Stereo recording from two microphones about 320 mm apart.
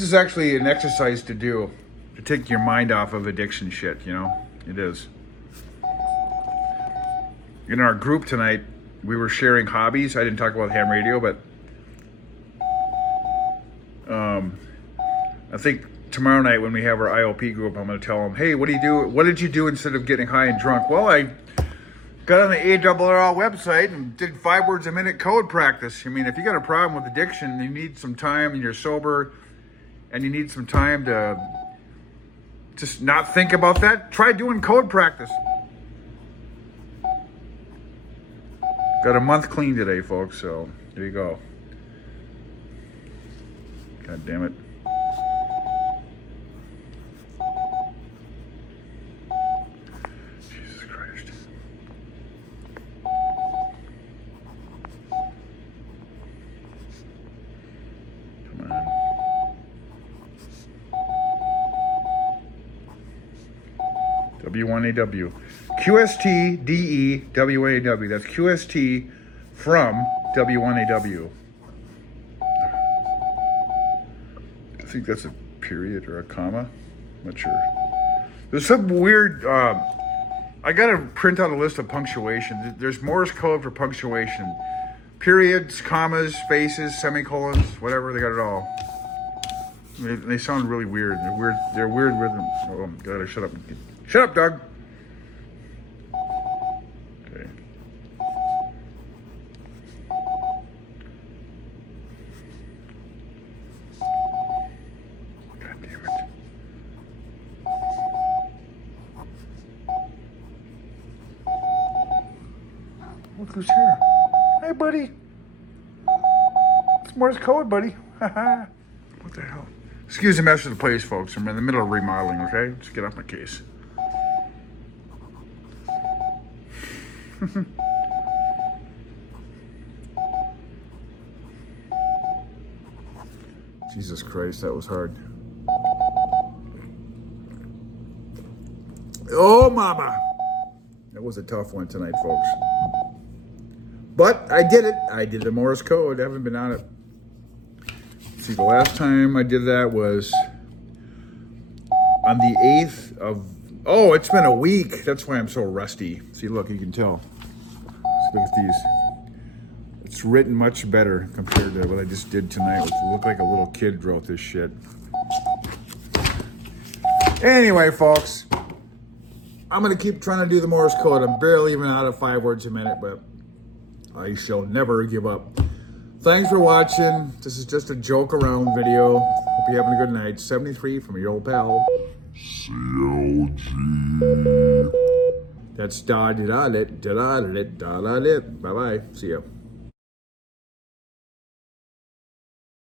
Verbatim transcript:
This is actually an exercise to do, to take your mind off of addiction shit, you know? It is. In our group tonight, we were sharing hobbies. I didn't talk about ham radio, but um, I think tomorrow night when we have our I O P group, I'm going to tell them, hey, what do you do? What did you do instead of getting high and drunk? Well, I got on the A R R L website and did five words a minute code practice. I mean, if you got a problem with addiction, you need some time and you're sober and you need some time to just not think about that, try doing code practice. Got a month clean today, folks, so there you go. God damn it. Jesus Christ. Come on. W one A W. Q S T D E W one A W. That's Q S T from W one A W. I think that's a period or a comma. I'm not sure. There's some weird... Uh, I got to print out a list of punctuation. There's Morse code for punctuation. Periods, commas, spaces, semicolons, whatever. They got it all. They, they sound really weird. They're weird. They're weird rhythm. Oh, God, shut up. Shut up, Doug. Okay. God damn it. Look who's here. Hey, buddy. It's Morse code, buddy. What the hell? Excuse the mess of the place, folks. I'm in the middle of remodeling, okay? Just get off my case. Jesus Christ, that was hard. Oh, mama. That was a tough one tonight, folks. But I did it. I did the Morse code. I haven't been on it. See, the last time I did that was on the eighth of... Oh, it's been a week. That's why I'm so rusty. See, look, you can tell. Look at these. It's written much better compared to what I just did tonight, which looked like a little kid wrote this shit. Anyway, folks, I'm going to keep trying to do the Morse code. I'm barely even out of five words a minute, but I shall never give up. Thanks for watching. This is just a joke around video. Hope you're having a good night. seventy-three from your old pal. C L G. That's da da da da da da da da. Bye bye. See ya.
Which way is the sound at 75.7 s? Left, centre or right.
Centre.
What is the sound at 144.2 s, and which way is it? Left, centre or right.
A man's voice, centre.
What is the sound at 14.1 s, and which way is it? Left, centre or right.
Speech, centre.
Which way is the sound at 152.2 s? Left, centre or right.
Centre.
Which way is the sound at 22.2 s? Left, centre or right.
Centre.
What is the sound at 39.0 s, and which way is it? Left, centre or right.
A man's voice, centre.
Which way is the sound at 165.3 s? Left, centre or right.
Left.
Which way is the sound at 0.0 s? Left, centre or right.
Centre.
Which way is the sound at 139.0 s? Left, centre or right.
Centre.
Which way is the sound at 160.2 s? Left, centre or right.
Right.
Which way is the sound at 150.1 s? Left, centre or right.
Centre.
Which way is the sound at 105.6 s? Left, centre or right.
Centre.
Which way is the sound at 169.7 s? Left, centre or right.
Centre.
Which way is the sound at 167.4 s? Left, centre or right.
Centre.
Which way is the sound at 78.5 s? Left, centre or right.
Centre.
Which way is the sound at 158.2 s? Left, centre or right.
Right.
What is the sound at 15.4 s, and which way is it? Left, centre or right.
Speech, centre.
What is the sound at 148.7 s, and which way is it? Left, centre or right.
Speech, centre.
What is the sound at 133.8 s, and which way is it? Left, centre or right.
A man's voice, centre.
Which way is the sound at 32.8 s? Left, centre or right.
Centre.